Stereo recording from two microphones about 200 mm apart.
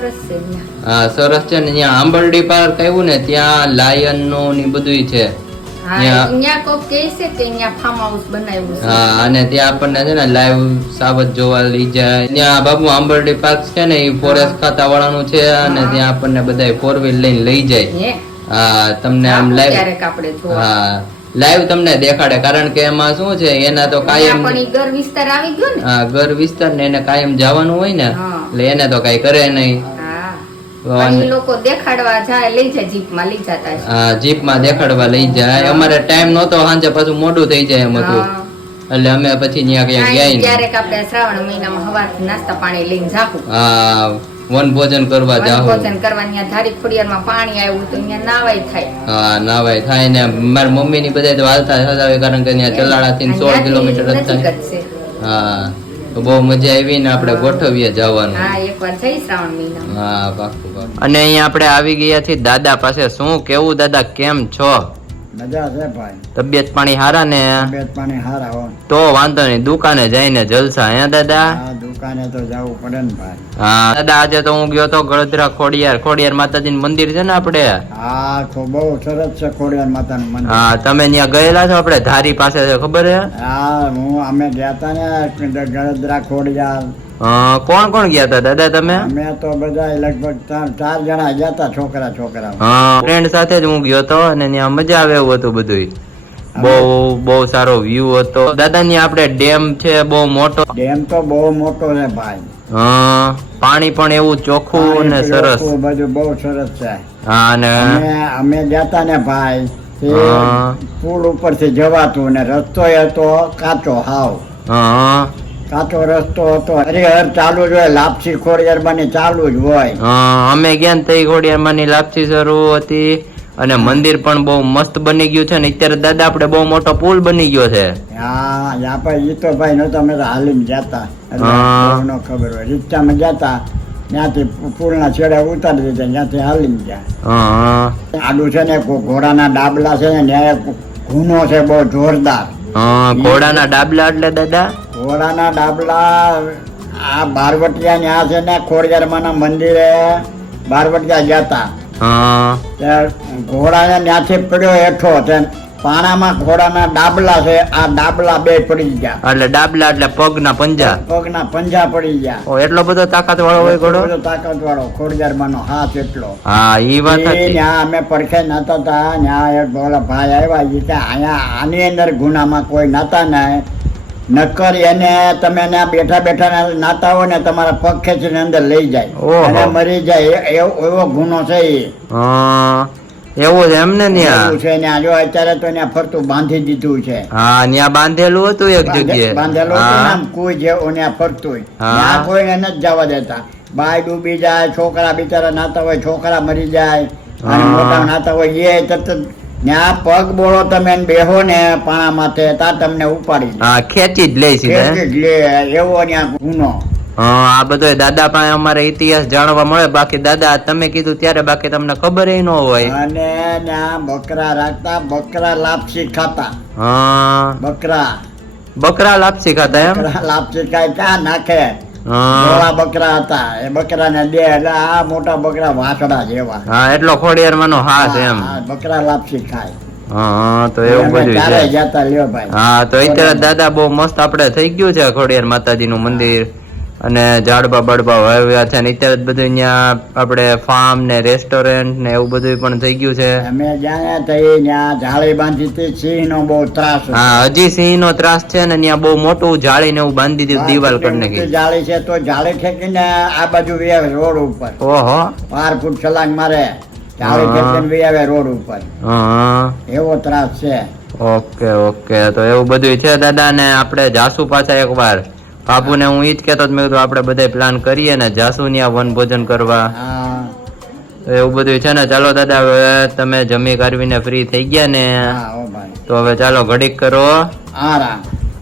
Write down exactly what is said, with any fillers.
હા સરસ છે ને. ત્યાં આંબરડી પાર્ક આવ્યું ને ત્યાં લાયન નું ને બધું છે. હા અને ત્યાં આપણને છે ને લાઈવ સાવજ જોવા લઈ જાય. ત્યાં બાબુ આંબરડી પાર્ક છે ને એ ફોરેસ્ટ ખાતા વાળાનું છે અને ત્યાં આપણને બધા ફોર વ્હીલ લઈને લઈ જાય. હા તમને આમ લાઈવ હા લાઈવ તમને દેખાડે. કારણ કે એમાં શું છે એના તો કાયમ ઘર વિસ્તાર આવી ગયો ને. હા ઘર વિસ્તાર ને એને કાયમ જવાનું હોય ને એટલે એને તો કઈ કરે નહીં. લોકો દેખાડવા જાય લઈ જાય જીપમાં લઈ જતા. હા જીપમાં દેખાડવા લઈ જાય. અમારે ટાઈમ નહોતો સાંજે પાછું મોડું થઈ જાય એમ હતું એટલે અમે પછી ત્યાં ક્યાંક ગયા. ક્યારેક આપણે શ્રાવણ મહિનામાં સવારથી નાસ્તા પાણી લઈને જાવું. હા વન ભોજન કરવા જાવ. ભોજન કરવા ત્યાં ધારી ખોડિયારમાં પાણી આવ્યું તો ત્યાં નાવાય થાય. હા નાવાય થાય ને મારી મમ્મી ની બધા તો હાલતા હતા કારણ કે ત્યાં ચલાડા થી સોળ કિલોમીટર જ થાય. હા તો બહુ મજા આવી ને આપણે ગોઠવીએ જવાનું. હા એકવાર જઈ શ્રાવણ મહિનામાં. હા પાક્કું પાક્કું. અને અહીંયા આપણે આવી ગયા છીએ દાદા પાસે. શું કેવું દાદા કેમ છો? મજા છે ભાઈ. તબિયત પાણી હારા ને? તબિયત પાણી હારા હો. તો વાંધો નહીં દુકાને જઈને જલસા હે દાદા? હા દુકાને તો જવું પડે ને ભાઈ. હા દાદા આજે તો હું ગયો તો ગળદરા ખોડિયાર. ખોડિયાર માતાજીનું મંદિર છે ને આપણે. હા તો બહુ સરસ છે ખોડિયાર માતાનું મંદિર. હા તમે ત્યાં ગયેલા છો? આપણે ધારી પાસે છે ખબર છે? હા હું અમે ગયા તા ને ગળદરા ખોડિયાર. કોણ કોણ ગયા હતા દાદા તમે? અમે તો બધા લગભગ ચાર જણા ગયા હતા છોકરા છોકરા. હા ફ્રેન્ડ સાથે જ હું ગયો હતો અને ત્યાં મજા આવે એવું હતું બધું. બહુ બહુ સારો વ્યૂ હતો દાદા. ની આપણે ડેમ છે બહુ મોટો. ડેમ તો બહુ મોટો છે ભાઈ. હા પાણી પણ એવું ચોખ્ખું ને સરસ બધું બહુ સરસ છે. હા ને અમે ગયા હતા ને ભાઈ પુલ ઉપર થી જવાતું ને રસ્તો હતો કાચો હાવ. હા કાચો રસ્તો હતો. હરિહર ચાલુ જ હોય. લાપસી ખોડિયાર માની ચાલુ જ હોય. અમે ગયા ને તઈ ખોડિયાર માની લાપસી શરૂ હતી અને મંદિર પણ બહુ મસ્ત બની ગયું છે ને અત્યારે દાદા આપણે બહુ મોટો પુલ બની ગયો છે. હા આપણે ઈ તો ભાઈ નતો અમે તો હાલીને જતા એટલે ખબર હોય. રિક્ષામાં જતા ત્યાંથી પુલ ના છેડે ઉતારી દીધા ત્યાંથી હાલીને ગયા. આડું છે ને ઘોડાના ડાબલા છે ને ત્યાં ગુનો છે બહુ જોરદાર. ઘોડાના ડાબલા એટલે દાદા? ઘોડાના ડાબલા આ બારવટિયા ત્યાં છે ને ખોડિયાર માના મંદિરે બારવટિયા ગયા તા. ઘોડા ત્યાંથી પડ્યો હેઠો પાણામાં. ઘોડાના ડાબલા છે આ ડાબલા બે પડી ગયા. એટલે ડાબલા એટલે પગના પંજા. પગના પંજા પડી ગયા. એટલો બધો તાકાત વાળો હોય ઘોડો? તાકાત વાળો ખોડિયાર માનો હાથ એટલો. હા ઈ વાત હતી. અમે પડખે નાતા હતા ત્યાં એક બોલા ભાઈ આવ્યા ઈ કે અહીંયા આની અંદર ગુનામાં કોઈ નાતા ને નકર એને તમે બેઠા બેઠા નાતા હોય ને તમારા પગ ખેંચીને અંદર લઈ જાય અને મરી જાય એવો ગુનો છે. એવું છે એમને? એવું છે ને જો અત્યારે તો ત્યાં ફરતું બાંધી દીધું છે. હા ત્યાં બાંધેલું હતું એક જગ્યાએ. બાંધેલું હતું આમ કોઈ જેવું ત્યાં ફરતું ત્યાં કોઈ એને જ જવા દેતા. બાય ડૂબી જાય, છોકરા બિચારા નાતા હોય છોકરા મરી જાય અને મોટા નાતા હોય એ તરત ત્યાં પગ બોળો તમે બેહો ને પાણા માથે તા તમને ઉપાડી ખેંચી જ લે છે. એવો ત્યાં ગુનો. આ બધો દાદા પાસે અમારે ઇતિહાસ જાણવા મળે. બાકી દાદા તમે કીધું ત્યારે બાકી તમને ખબર ન હોય. અને ત્યાં બકરા રાખતા. બકરા લાપસી ખાતા. હા બકરા બકરા લાપસી ખાતા. એમ લાપસી ખાય ક્યાં નાખે. ધોળા બકરા હતા એ બકરા ને દે એટલે આ મોટા બકરા વાસડા જેવા. હા એટલો ખોડિયાર માનો હાથ એમ. બકરા લાપસી ખાય. હા તો એવું બધું છે. હા તો અત્યારે દાદા બહુ મસ્ત આપડે થઈ ગયું છે ખોડિયાર માતાજી નું મંદિર અને ઝાડબા બડબા વાવ્યા છે. અત્યારે બધું અહીંયા આપડે ફાર્મ ને રેસ્ટોરન્ટ ને એવું બધું પણ થઈ ગયું છે. અમે જ્યાં ત્યાં જાળી બાંધી સિંહ નો બહુ ત્રાસ. હા હજી સિંહ નો ત્રાસ છે ને ત્યાં બહુ મોટું જાળી ને એવું બાંધી દીધું દિવાલ કરી નાખી. જાળી છે તો જાળી ઠેકીને આ બાજુ રોડ ઉપર. ઓહો બાર ફૂટ છલાંગ મારે જાળી ઠેકીને આવે રોડ ઉપર. એવો ત્રાસ છે. ઓકે ઓકે તો એવું બધું છે દાદા. ને આપડે જાસુ પાછા એક વાર બાપુ ને હું ઈ જ કેતો મેં કીધું આપડે બધા પ્લાન કરીએ ને જાસુ ત્યાં વન ભોજન કરવા. એવું બધું છે ને. ચાલો દાદા હવે તમે જમી કરવીને ફ્રી થઈ ગયા ને તો હવે ચાલો ઘડીક કરો આરામ.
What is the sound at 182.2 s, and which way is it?
A man's voice, 10° left (ahead or behind).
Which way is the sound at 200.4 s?
15° left (ahead or behind).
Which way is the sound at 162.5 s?
10° left (ahead or behind).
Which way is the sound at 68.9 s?
10° left (ahead or behind).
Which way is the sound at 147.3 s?
Centre (ahead or behind).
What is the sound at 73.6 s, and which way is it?
Speech, 5° left (ahead or behind).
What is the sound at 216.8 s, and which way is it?
A man's voice, 10° left (ahead or behind).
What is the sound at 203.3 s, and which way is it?
A man's voice, 10° left (ahead or behind).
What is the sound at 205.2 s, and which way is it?
A man's voice, centre (ahead or behind).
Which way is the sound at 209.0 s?
10° left (ahead or behind).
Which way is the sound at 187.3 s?
10° left (ahead or behind).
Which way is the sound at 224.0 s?
10° left (ahead or behind).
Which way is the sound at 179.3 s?
10° left (ahead or behind).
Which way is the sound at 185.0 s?
Centre (ahead or behind).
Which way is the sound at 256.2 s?
55° left (ahead or behind).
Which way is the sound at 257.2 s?
10° left (ahead or behind).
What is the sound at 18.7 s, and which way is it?
Speech, centre (ahead or behind).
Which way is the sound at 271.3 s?
5° left (ahead or behind).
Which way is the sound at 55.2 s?
Centre (ahead or behind).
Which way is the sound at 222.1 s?
10° left (ahead or behind).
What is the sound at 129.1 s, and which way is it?
A man's voice, centre (ahead or behind).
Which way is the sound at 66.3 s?
10° left (ahead or behind).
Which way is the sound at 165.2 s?
Centre (ahead or behind).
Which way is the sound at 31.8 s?
5° left (ahead or behind).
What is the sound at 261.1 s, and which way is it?
A man's voice, 10° left (ahead or behind).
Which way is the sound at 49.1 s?
Centre (ahead or behind).